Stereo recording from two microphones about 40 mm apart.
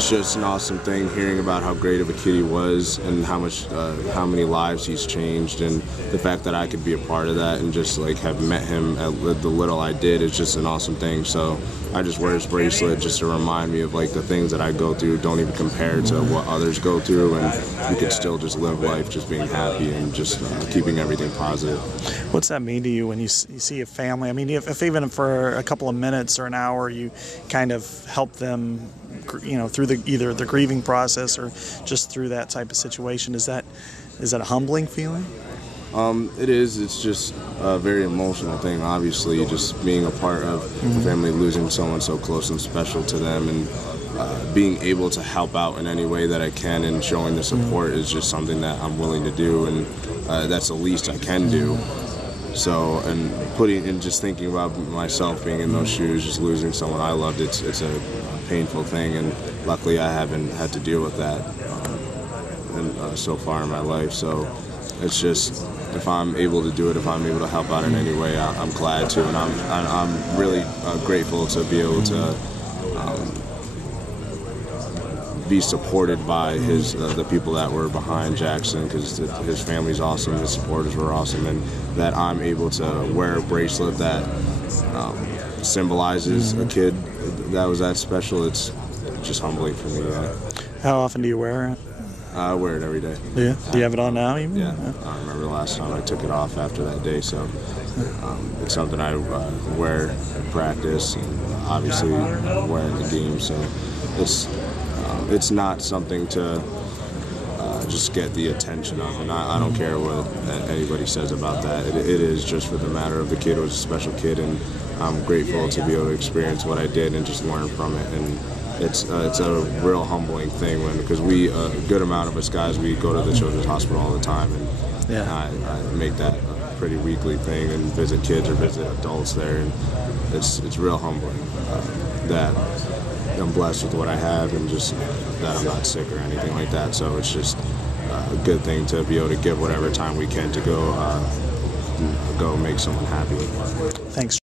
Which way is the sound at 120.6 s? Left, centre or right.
Centre.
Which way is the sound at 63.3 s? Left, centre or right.
Centre.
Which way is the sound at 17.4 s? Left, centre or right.
Left.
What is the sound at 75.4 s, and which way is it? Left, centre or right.
Speech, centre.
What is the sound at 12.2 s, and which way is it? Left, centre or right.
Speech, left.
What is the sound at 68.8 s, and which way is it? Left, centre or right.
Speech, centre.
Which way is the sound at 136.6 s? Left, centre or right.
Centre.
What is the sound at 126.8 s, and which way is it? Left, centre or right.
Speech, centre.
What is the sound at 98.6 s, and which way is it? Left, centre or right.
Speech, centre.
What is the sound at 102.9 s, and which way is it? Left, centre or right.
Speech, left.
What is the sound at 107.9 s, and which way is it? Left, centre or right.
Speech, centre.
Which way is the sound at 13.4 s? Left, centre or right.
Centre.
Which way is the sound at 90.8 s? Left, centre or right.
Centre.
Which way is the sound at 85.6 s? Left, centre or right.
Centre.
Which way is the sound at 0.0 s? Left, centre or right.
Centre.